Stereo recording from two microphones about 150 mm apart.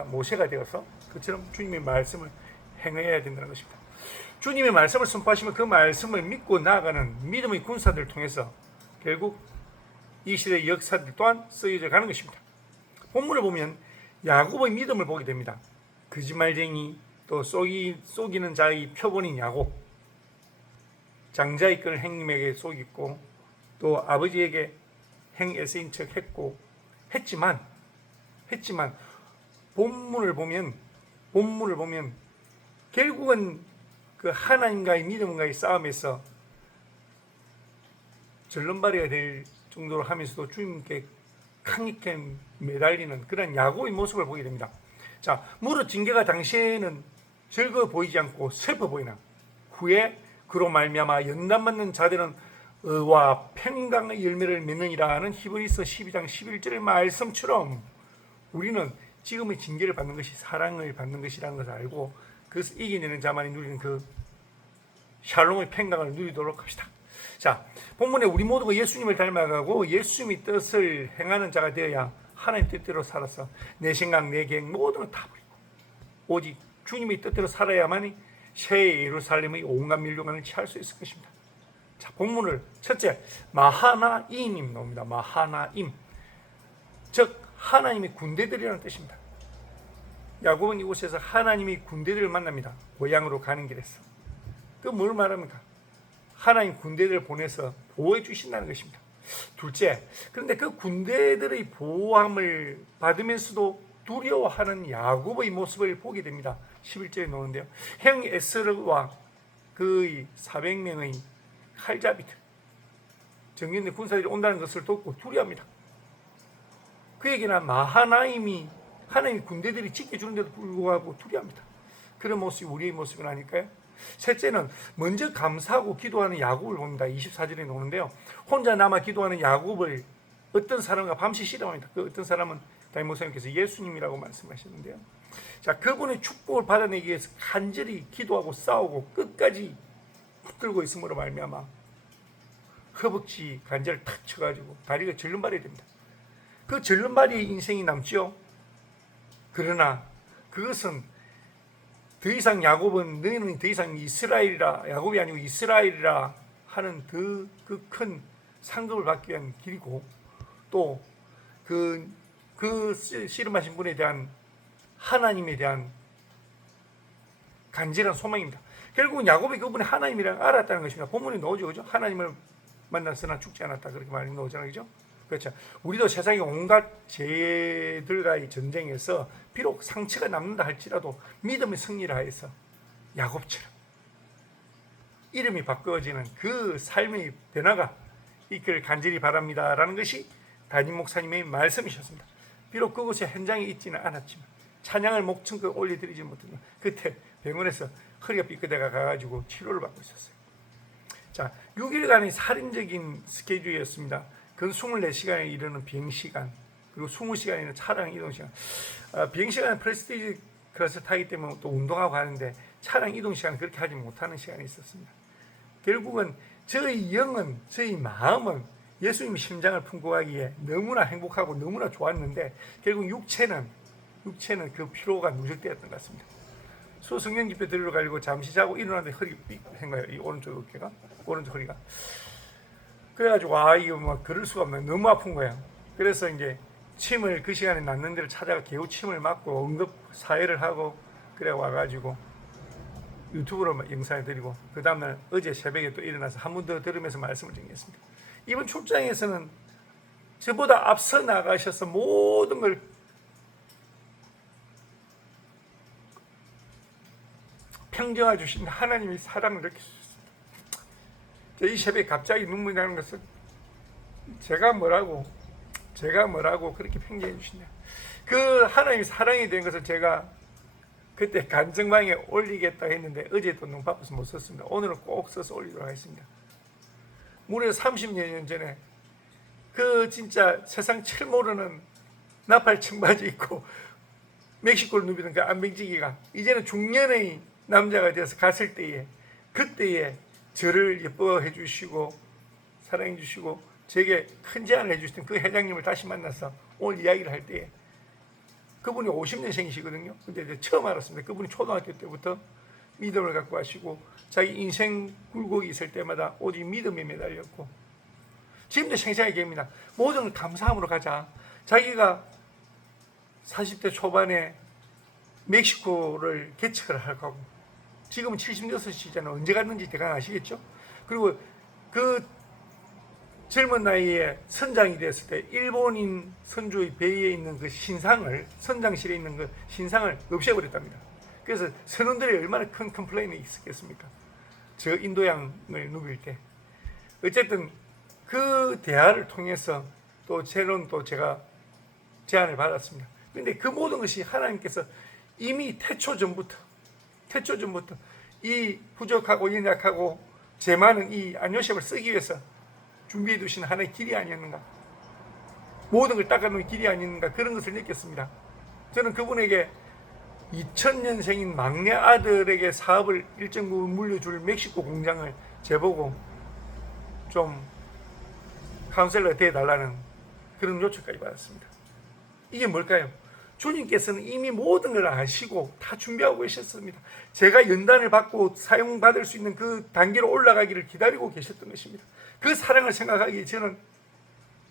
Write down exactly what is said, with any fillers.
모세가 되어서 그처럼 주님의 말씀을 행해야 된다는 것입니다. 주님의 말씀을 선포하시면 그 말씀을 믿고 나아가는 믿음의 군사들을 통해서 결국 이 시대의 역사들 또한 쓰여져 가는 것입니다. 본문을 보면 야곱의 믿음을 보게 됩니다. 거짓말쟁이, 또 쏘기, 쏘기는 자의 표본인 야곱, 장자의 끈을 형님에게 속였고 또 아버지에게 행에서인 척 했고 했지만 했지만 본문을 보면 본문을 보면 결국은 그 하나님과의 믿음과의 싸움에서 절름발이가 될 정도로 하면서도 주님께 강력하게 매달리는 그런 야곱의 모습을 보게 됩니다. 자, 무릇 징계가 당시에는 즐거워 보이지 않고 슬퍼 보이나 후에 그로 말미암아 연단받는 자들은 의와 평강의 열매를 맺느니라는 히브리서 십이 장 십일 절의 말씀처럼 우리는 지금의 징계를 받는 것이 사랑을 받는 것이라는 것을 알고 그것을 이겨내는 자만이 누리는 그 샬롬의 평강을 누리도록 합시다. 자, 본문에 우리 모두가 예수님을 닮아가고 예수님의 뜻을 행하는 자가 되어야 하나님 뜻대로 살아서 내 생각, 내 계획 모든 걸 다 버리고 오직 주님의 뜻대로 살아야만이 새 예루살렘의 온갖 민족안을 취할 수 있을 것입니다. 자, 본문을 첫째 마하나임이 나옵니다. 마하나임, 즉 하나님의 군대들이라는 뜻입니다. 야곱은 이곳에서 하나님의 군대들을 만납니다. 고향으로 가는 길에서. 그 뭘 말합니까? 하나님 군대들을 보내서 보호해 주신다는 것입니다. 둘째, 그런데 그 군대들의 보호함을 받으면서도 두려워하는 야곱의 모습을 보게 됩니다. 십일 절에 나오는데요. 형 에스르와 그의 사백 명의 칼잡이들, 정견의 군사들이 온다는 것을 돕고 두려워합니다. 그에게는 마하나임이 하나님의 군대들이 지켜주는데도 불구하고 두려워합니다. 그런 모습이 우리의 모습은 아닐까요? 셋째는 먼저 감사하고 기도하는 야곱을 봅니다. 이십사 절에 나오는데요. 혼자 남아 기도하는 야곱을 어떤 사람과 밤새 씨름합니다. 그 어떤 사람은 담임 목사님께서 예수님이라고 말씀하시는데요. 자, 그분의 축복을 받아내기 위해서 간절히 기도하고 싸우고 끝까지 붙들고 있음으로 말미암아 허벅지 관절을 탁 쳐가지고 다리가 절름발이 됩니다. 그 절름발이의 인생이 남죠. 그러나 그것은 더 이상 야곱은 너희는 더 이상 이스라엘이라, 야곱이 아니고 이스라엘이라 하는 더 그 큰 상급을 받기 위한 길이고 또 그 그 씨름하신 분에 대한 하나님에 대한 간절한 소망입니다. 결국은 야곱이 그분이 하나님이라는 알았다는 것입니다. 본문이 나오죠, 그죠? 하나님을 만났으나 죽지 않았다, 그렇게 말이 나오잖아요, 그죠? 그렇죠. 우리도 세상의 온갖 죄들과의 전쟁에서 비록 상처가 남는다 할지라도 믿음의 승리를 하여서 야곱처럼 이름이 바꿔지는 그 삶의 변화가 있기를 간절히 바랍니다라는 것이 담임 목사님의 말씀이셨습니다. 비록 그곳에 현장에 있지는 않았지만 찬양을 목청껏 올려드리지 못했지만 그때 병원에서 허리가 삐끗해가 가가지고 치료를 받고 있었어요. 자, 육 일간의 살인적인 스케줄이었습니다. 그건 이십사 시간에 이르는 비행시간, 그리고 이십 시간에는 차량 이동시간. 어, 비행시간은 프레스티지 클래스 타기 때문에 또 운동하고 하는데 차량 이동시간은 그렇게 하지 못하는 시간이 있었습니다. 결국은 저희 영은, 저희 마음은 예수님의 심장을 품고 가기에 너무나 행복하고 너무나 좋았는데 결국 육체는, 육체는 그 피로가 누적되었던 것 같습니다. 소성령 집회 들으러 가려고 잠시 자고 일어났는데 허리가 삑한 거예요. 이 오른쪽 어깨가, 오른쪽 허리가. 그래가지고 와 이거 막 걸을 수가 없네. 너무 아픈 거예요. 그래서 이제 침을 그 시간에 낫는 데를 찾아가 개우 침을 맞고 응급 사회를 하고 그래 와가지고 유튜브로 영상을 드리고 그 다음날 어제 새벽에 또 일어나서 한 번 더 들으면서 말씀을 전했습니다. 이번 출장에서는 저보다 앞서 나가셔서 모든 걸 평정해 주신 하나님의 사랑을 느끼셨습니다. 이 새벽에 갑자기 눈물이 나는 것은 제가 뭐라고 제가 뭐라고 그렇게 평정해 주시냐. 그 하나님의 사랑이 된 것을 제가 그때 간증방에 올리겠다 했는데 어제도 너무 바빠서 못 썼습니다. 오늘은 꼭 써서 올리도록 하겠습니다. 무려 삼십 년 전에 그 진짜 세상 철 모르는 나팔 청바지 입고 멕시코를 누비던 그 안병지기가 이제는 중년의 남자가 되어서 갔을 때에 그때에 저를 예뻐해 주시고 사랑해 주시고 제게 큰 제안을 해주시던 그 회장님을 다시 만나서 오늘 이야기를 할 때에 그분이 오십 년생이시거든요. 근데 이제 처음 알았습니다. 그분이 초등학교 때부터 믿음을 갖고 하시고 자기 인생 굴곡이 있을 때마다 오직 믿음에 매달렸고 지금도 생생하게 얘기합니다. 모든 걸 감사함으로 가자. 자기가 사십 대 초반에 멕시코를 개척을 하고 지금은 칠십육이잖아요. 언제 갔는지 대강 아시겠죠? 그리고 그 젊은 나이에 선장이 됐을 때 일본인 선주의 배에 있는 그 신상을 선장실에 있는 그 신상을 없애버렸답니다. 그래서 선원들이 얼마나 큰 컴플레인이 있었겠습니까? 저 인도양을 누빌 때. 어쨌든 그 대화를 통해서 또 새로운 또 제가 제안을 받았습니다. 그런데 그 모든 것이 하나님께서 이미 태초 전부터 태초 전부터 이 부족하고 연약하고 제 많은 이 안요셉을 쓰기 위해서 준비해 두신 하나의 길이 아니었는가, 모든 걸 닦아놓은 길이 아니었는가, 그런 것을 느꼈습니다. 저는 그분에게 이천 년생인 막내 아들에게 사업을 일정 부분 물려줄 멕시코 공장을 제보고 좀 카운셀러가 되어달라는 그런 요청까지 받았습니다. 이게 뭘까요? 주님께서는 이미 모든 걸 아시고 다 준비하고 계셨습니다. 제가 연단을 받고 사용받을 수 있는 그 단계로 올라가기를 기다리고 계셨던 것입니다. 그 사랑을 생각하기에 저는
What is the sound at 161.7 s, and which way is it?
A man's voice, 10° left (ahead or behind).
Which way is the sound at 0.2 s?
10° left (ahead or behind).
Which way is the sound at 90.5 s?
10° left (ahead or behind).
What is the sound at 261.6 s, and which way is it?
Speech, 10° left (ahead or behind).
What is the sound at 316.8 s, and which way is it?
A man's voice, 10° left (ahead or behind).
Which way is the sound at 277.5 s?
10° left (ahead or behind).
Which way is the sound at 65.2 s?
10° left (ahead or behind).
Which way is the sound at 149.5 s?
10° left (ahead or behind).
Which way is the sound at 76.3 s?
10° left (ahead or behind).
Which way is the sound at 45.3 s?
10° left (ahead or behind).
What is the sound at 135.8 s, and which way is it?
A man's voice, 10° left (ahead or behind).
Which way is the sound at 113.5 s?
10° left (ahead or behind).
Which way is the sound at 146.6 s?
5° left (ahead or behind).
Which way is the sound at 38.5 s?
10° left (ahead or behind).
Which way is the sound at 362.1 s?
10° left (ahead or behind).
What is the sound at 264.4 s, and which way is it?
Speech, 10° left (ahead or behind).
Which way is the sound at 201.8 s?
10° left (ahead or behind).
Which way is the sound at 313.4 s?
10° left (ahead or behind).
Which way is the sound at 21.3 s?
10° left (ahead or behind).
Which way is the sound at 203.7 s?
10° left (ahead or behind).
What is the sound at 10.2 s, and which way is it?
A man's voice, 10° left (ahead or behind).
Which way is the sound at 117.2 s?
10° left (ahead or behind).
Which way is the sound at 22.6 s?
10° left (ahead or behind).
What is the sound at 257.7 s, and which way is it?
A woman's voice, 10° left (ahead or behind).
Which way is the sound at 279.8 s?
10° left (ahead or behind).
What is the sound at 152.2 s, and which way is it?
A man's voice, 10° left (ahead or behind).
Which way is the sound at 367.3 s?
10° left (ahead or behind).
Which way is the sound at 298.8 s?
10° left (ahead or behind).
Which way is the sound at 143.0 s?
10° left (ahead or behind).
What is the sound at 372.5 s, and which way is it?
Speech, 10° left (ahead or behind).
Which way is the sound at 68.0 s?
10° left (ahead or behind).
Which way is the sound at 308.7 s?
10° left (ahead or behind).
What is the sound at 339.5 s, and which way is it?
A man's voice, 10° left (ahead or behind).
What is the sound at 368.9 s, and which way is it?
Speech, 10° left (ahead or behind).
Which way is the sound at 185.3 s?
10° left (ahead or behind).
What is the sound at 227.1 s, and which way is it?
A man's voice, 10° left (ahead or behind).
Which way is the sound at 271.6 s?
10° left (ahead or behind).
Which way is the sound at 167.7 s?
10° left (ahead or behind).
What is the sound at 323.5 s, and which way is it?
A man's voice, 10° left (ahead or behind).